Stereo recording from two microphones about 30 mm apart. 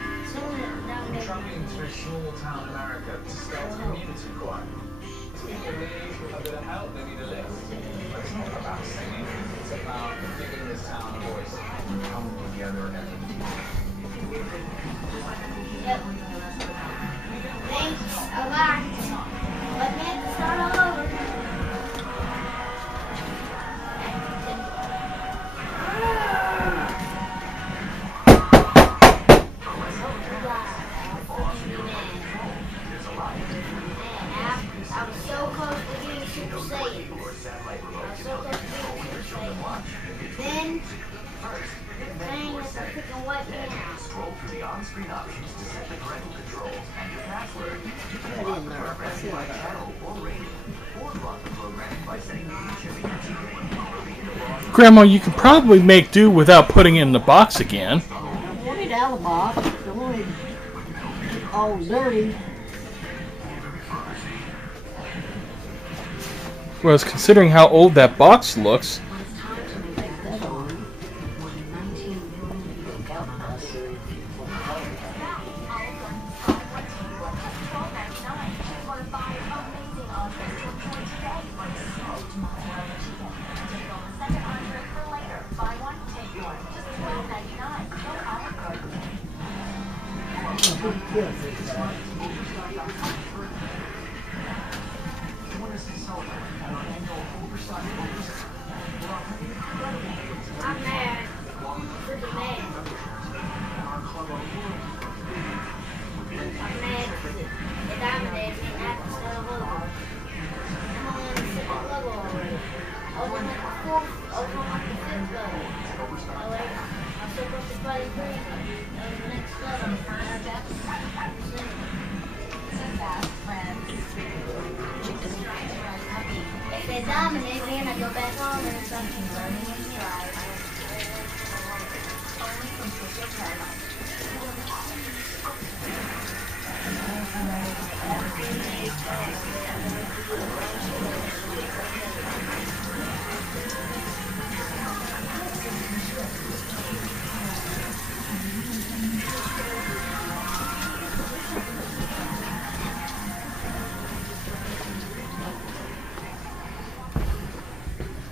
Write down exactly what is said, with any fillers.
Travelling to a small town in America to start a community choir. People need a bit of help, they need a lift. But it's not about singing, it's about giving this town a voice. Come together and yep. Thanks a lot. Let me start all over. Then, playing with the freaking white man. Scroll through the on-screen options to set the parental controls and your password. You can block the programming by channel or rating, or block the programming by setting the feature in your T V. Grandma, you can probably make do without putting it in the box again. I want it out of the box. I don't want it all dirty. Whereas considering how old that box looks. I'm mad. Freaking mad. I'm mad because the diamond day didn't have to sell a logo. I'm only on the second level already. I was on like the fourth, I was on like the fifth level. Oh wait, I'm supposed to play three. That was the next level. I got to see. So fast, friends. If they dominate me and I go back home and it's something learning and drive. Only from Twisted Paradise.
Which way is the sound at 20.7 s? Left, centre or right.
Centre.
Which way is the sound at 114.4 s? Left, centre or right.
Right.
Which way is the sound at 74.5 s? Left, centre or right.
Centre.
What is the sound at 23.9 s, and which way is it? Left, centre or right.
Music, right.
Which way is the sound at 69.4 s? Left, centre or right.
Centre.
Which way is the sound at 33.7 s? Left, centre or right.
Right.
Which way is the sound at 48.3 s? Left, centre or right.
Centre.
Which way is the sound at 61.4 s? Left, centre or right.
Centre.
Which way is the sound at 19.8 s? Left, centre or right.
Right.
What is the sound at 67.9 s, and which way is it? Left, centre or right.
Speech, centre.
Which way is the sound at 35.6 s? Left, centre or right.
Centre.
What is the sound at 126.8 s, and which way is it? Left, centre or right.
Speech, right.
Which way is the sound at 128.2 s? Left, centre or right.
Centre.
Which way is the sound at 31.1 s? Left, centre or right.
Right.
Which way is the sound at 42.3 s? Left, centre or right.
Right.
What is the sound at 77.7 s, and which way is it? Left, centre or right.
Vehicle, centre.